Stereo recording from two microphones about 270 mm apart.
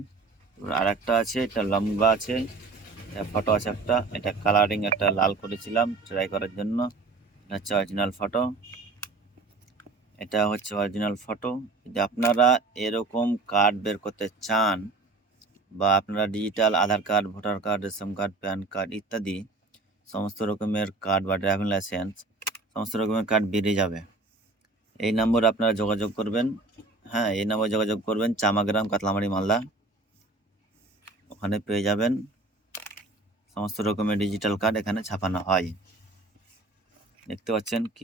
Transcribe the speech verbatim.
আর একটা আছে, এটা লম্বা আছে, এটা ফটো আছে একটা, এটা কালারিং একটা লাল করেছিলাম ট্রাই করার জন্য, এটা হচ্ছে অরিজিনাল ফটো, এটা হচ্ছে অরিজিনাল ফটো। যদি আপনারা এরকম কার্ড বের করতে চান বা আপনারা ডিজিটাল আধার card, voter card, ration card, pan card ইত্যাদি সমস্ত রকমের কার্ড বা ড্রাইভিং লাইসেন্স সমস্ত রকমের কার্ড বেরিয়ে যাবে, এই নম্বরে আপনারা যোগাযোগ করবেন। হ্যাঁ, এই নম্বরে যোগাযোগ করবেন, চামাগ্রাম, কাতলামারি, মালদা, ওখানে পেয়ে যাবেন সমস্ত রকমের ডিজিটাল কার্ড এখানে ছাপানো হয়। দেখতে পাচ্ছেন কি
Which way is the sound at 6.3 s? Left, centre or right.
Left.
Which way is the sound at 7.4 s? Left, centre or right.
Centre.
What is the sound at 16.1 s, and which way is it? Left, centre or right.
Speech, centre.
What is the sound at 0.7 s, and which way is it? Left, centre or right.
Speech, centre.